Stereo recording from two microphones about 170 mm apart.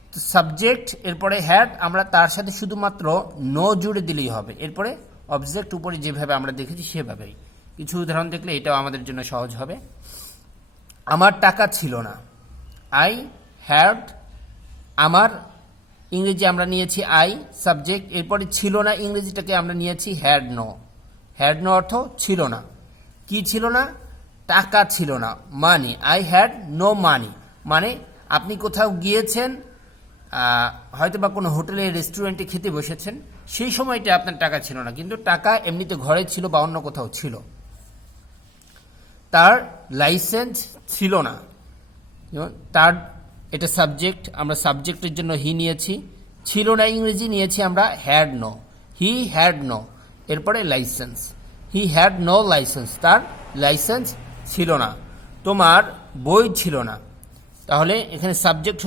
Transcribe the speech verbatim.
তো সাবজেক্ট এরপরে হ্যাড, আমরা তার সাথে শুধুমাত্র নো জুড়ে দিলেই হবে। এরপরে অবজেক্ট উপরে যেভাবে আমরা দেখেছি সেভাবেই। কিছু উদাহরণ দেখলে এটাও আমাদের জন্য সহজ হবে। আমার টাকা ছিল না, আই হ্যাড, আমার ইংরেজি আমরা নিয়েছি আই সাবজেক্ট, এরপরে ছিল না ইংরেজিটাকে আমরা নিয়েছি হ্যাড নো। হ্যাড নো অর্থ ছিল না। কি ছিল না? টাকা ছিল না, মানি। আই হ্যাড নো মানি, মানে আপনি কোথাও গিয়েছেন, হয়তো বা কোনো হোটেলে রেস্টুরেন্টে খেতে বসেছেন, সেই সময়টা আপনার টাকা ছিল না, কিন্তু টাকা এমনিতে ঘরে ছিল বা অন্য কোথাও ছিল। তার লাইসেন্স ছিল না, তার এটা সাবজেক্ট, আমরা সাবজেক্টের জন্য হি নিয়েছি। ছিল না ইংরেজি নিয়েছি আমরা had no, he had no. এরপরে licence, he had no licence, তার লাইসেন্স ছিল না। তোমার বই ছিল না, তাহলে এখানে সাবজেক্ট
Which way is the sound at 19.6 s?
25° right (ahead or behind).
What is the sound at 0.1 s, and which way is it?
A woman's voice, 20° right (ahead or behind).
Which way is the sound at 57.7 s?
30° right (ahead or behind).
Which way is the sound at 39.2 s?
20° right (ahead or behind).